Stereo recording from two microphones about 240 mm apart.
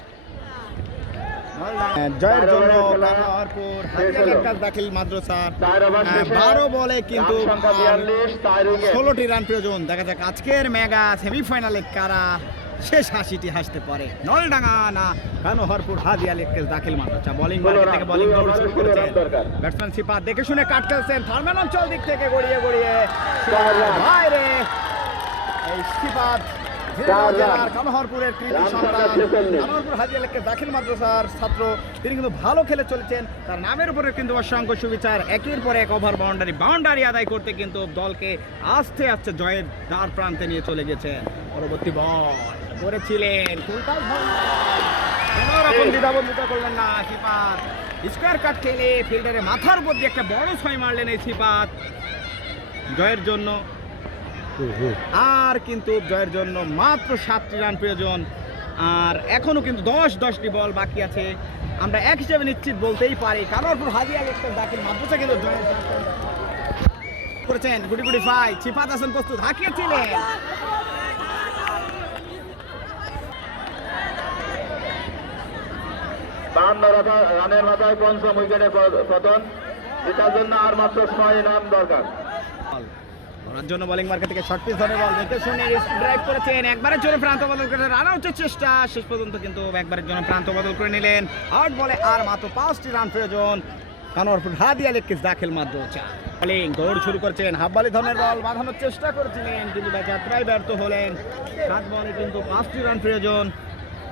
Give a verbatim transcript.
জয়ের জন্য কামারপুর হাতিয়ার দাখিল মাদ্রাসা বারো বলে কিন্তু ষোলোটি রান প্রয়োজন। দেখা যাক আজকের মেগা সেমিফাইনালে কারা শেষ হাসিটি হাসতে পারে। নলডাঙ্গা না কানোহরপুর হাদিয়া লেকটেল দাখিল মাদ্রাসা বোলিং মার্কেট থেকে বোলিং দৌড় শুরু করেছেন ব্যাটসম্যান সিপা দেখে শুনে কাট খেলছেন থার্মেন অঞ্চল দিক থেকে গড়িয়ে গড়িয়ে বাইরে। এই সিপাত জেলার কানোহরপুরের কৃতি সন্তান কানোহরপুর হাদিয়া লেকটেল দাখিল মাদ্রাসার ছাত্র, তিনি কিন্তু ভালো খেলে চলেছেন। তার নামের উপরে কিন্তু অসংখ্য সুবিচার। একের পর এক ওভার বাউন্ডারি বাউন্ডারি আদায় করতে কিন্তু দলকে আস্তে আস্তে জয়ের দ্বার প্রান্তে নিয়ে চলে গেছেন। পরবর্তী বল করেছিলেন কোনোরকম দ্বিধাবন্ধিতা করলেন না সিপাত, স্কোয়ার কাট খেলে ফিল্ডারের মাথার উপর দিয়ে একটা বড় ছয় মারলেন এই সিপাত জয়ের জন্য। আর কিন্তু জয়ের জন্য মাত্র সাতটি রান প্রয়োজন, আর এখনো কিন্তু দশ দশটি বল বাকি আছে। আমরা এক হিসেবে নিশ্চিত বলতেই পারি কানোহরপুর হাদিয়া লেকটেল দাখিল মাদ্রাসা কিন্তু জয়ের করেছেন। গুটি গুটি ফাইট সিপাত আছেন প্রস্তুত, হাঁকিয়েছিলেন বাহান্ন রানের মাথায় পঞ্চম উইকেটে পতন। এটার জন্য আর মাত্র ছয় রান দরকার। ওনার জন্য বোলিং মার্কেট থেকে শর্ট পিচ ধরে বল দেখে শুনে ড্রাইভ করেছেন, একবারের জন্য প্রান্ত বদল করে রান আউটের চেষ্টা, শেষ পর্যন্ত কিন্তু একবারের জন্য প্রান্ত বদল করে নিলেন। আউট বলে আর মাত্র পাঁচটি রান প্রয়োজন কানোহরপুর হাদিয়া লেকটেল দাখিল মাদ্রাসা। বোলিং দৌড় শুরু করেছেন, হাফ বালি ধরনের বল বাঁধানোর চেষ্টা করেছিলেন কিন্তু যাত্রায় ব্যর্থ হলেন। সাত বলে কিন্তু পাঁচটি রান প্রয়োজন।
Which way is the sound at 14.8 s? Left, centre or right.
Left.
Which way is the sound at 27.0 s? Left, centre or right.
Left.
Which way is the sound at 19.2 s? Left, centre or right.
Left.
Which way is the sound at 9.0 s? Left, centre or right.
Left.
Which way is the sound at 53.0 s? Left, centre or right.
Left.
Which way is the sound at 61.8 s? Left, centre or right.
Left.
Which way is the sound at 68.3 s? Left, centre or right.
Left.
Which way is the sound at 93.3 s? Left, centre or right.
Left.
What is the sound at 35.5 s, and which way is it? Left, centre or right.
Speech, left.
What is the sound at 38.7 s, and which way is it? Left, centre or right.
Speech, left.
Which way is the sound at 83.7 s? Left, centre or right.
Left.